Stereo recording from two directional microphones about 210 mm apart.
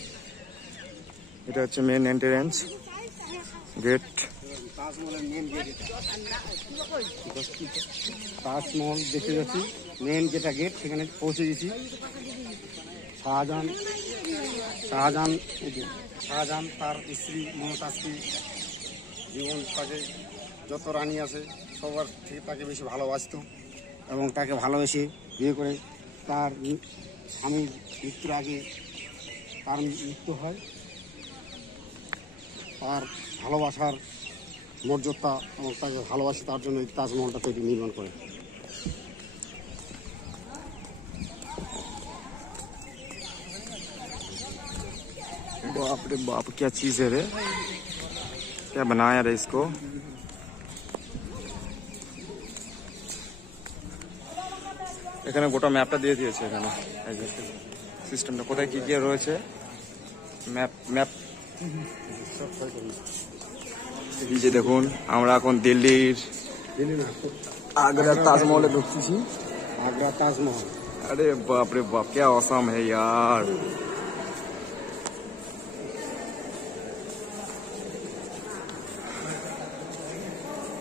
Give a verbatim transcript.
এটা হচ্ছে main entrance gate. Taj Mahal দেখতে যাচ্ছি, মেন যেটা গেট সেখানে পৌঁছে গেছি। শাহজাহান শাহজাহান শাহজাহান তার স্ত্রী মমতাজকে জীবন তাকে যত রানী আছে সবার থেকে তাকে বেশি ভালোবাসত এবং তাকে ভালোবেসে বিয়ে করে তার স্বামীর মৃত্যুর আগে তার মৃত্যু হয়। তার ভালোবাসার মর্যাদা এবং তাকে ভালোবাসে তার জন্য এই তাজমহলটা তৈরি নির্মাণ করে। बाप रे बाप क्या चीज है रे, क्या बनाया रे इसको। এখানে গোটা ম্যাপটা দিয়ে দিয়েছে, এখানে এই যে সিস্টেমটা কোথায় কি কি রয়েছে ম্যাপ ম্যাপ এই যে দেখুন আমরা এখন দিল্লির আগ্রা তাজমহলে ঢুকতেছি। আগ্রা তাজমহল, আরে বাপ রে বাপ क्या औसम है यार।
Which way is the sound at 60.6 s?
10° right (ahead or behind).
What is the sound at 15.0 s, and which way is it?
Speech, 20° right (ahead or behind).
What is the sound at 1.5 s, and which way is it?
Speech, 20° right (ahead or behind).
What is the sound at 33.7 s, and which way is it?
Speech, 20° right (ahead or behind).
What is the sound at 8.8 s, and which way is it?
Speech, 15° right (ahead or behind).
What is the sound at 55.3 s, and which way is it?
A man's voice, centre (ahead or behind).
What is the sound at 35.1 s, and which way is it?
Speech, 35° right (ahead or behind).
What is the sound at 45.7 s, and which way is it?
Chicken, 15° right (ahead or behind).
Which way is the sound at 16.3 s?
15° right (ahead or behind).